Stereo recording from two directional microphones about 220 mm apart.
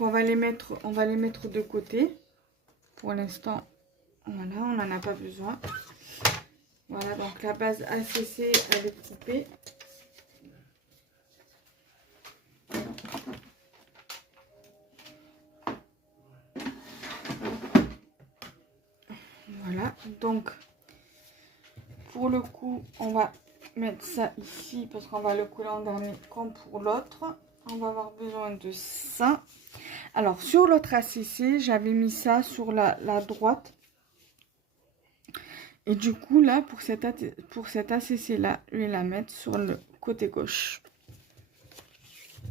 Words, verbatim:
On va les mettre, on va les mettre de côté. Pour l'instant, voilà, on n'en a pas besoin. Voilà, donc la base A C C, elle est coupée. Voilà, donc pour le coup, on va mettre ça ici parce qu'on va le couler en dernier comme pour l'autre. On va avoir besoin de ça. Alors, sur l'autre A C C, j'avais mis ça sur la, la droite. Et du coup, là, pour cette, pour cette A C C-là, je vais la mettre sur le côté gauche.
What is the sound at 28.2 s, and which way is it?
Speech, 20° right (ahead or behind).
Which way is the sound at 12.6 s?
5° left (ahead or behind).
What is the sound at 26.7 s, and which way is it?
Speech, 20° right (ahead or behind).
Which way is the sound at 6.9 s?
40° right (ahead or behind).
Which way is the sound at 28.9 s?
35° right (ahead or behind).